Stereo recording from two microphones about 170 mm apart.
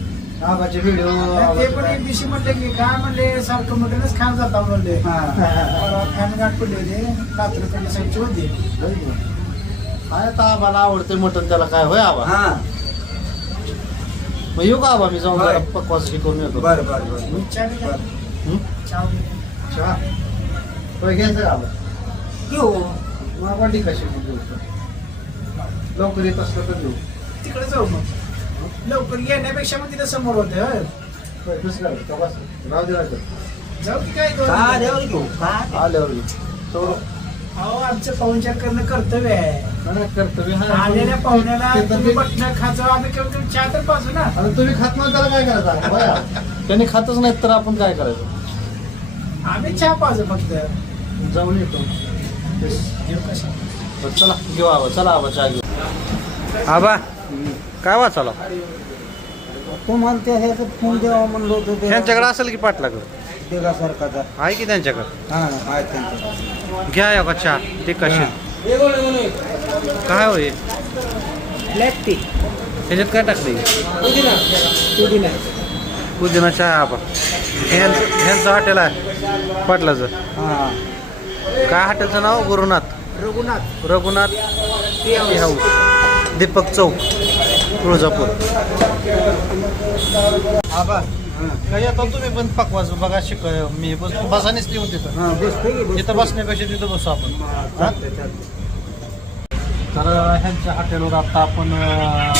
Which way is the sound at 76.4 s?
15° left (ahead or behind).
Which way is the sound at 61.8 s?
15° left (ahead or behind).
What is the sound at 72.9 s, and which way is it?
Speech, centre (ahead or behind).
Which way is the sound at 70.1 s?
Centre (ahead or behind).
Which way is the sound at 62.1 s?
5° left (ahead or behind).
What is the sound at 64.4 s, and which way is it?
Speech, centre (ahead or behind).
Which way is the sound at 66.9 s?
5° left (ahead or behind).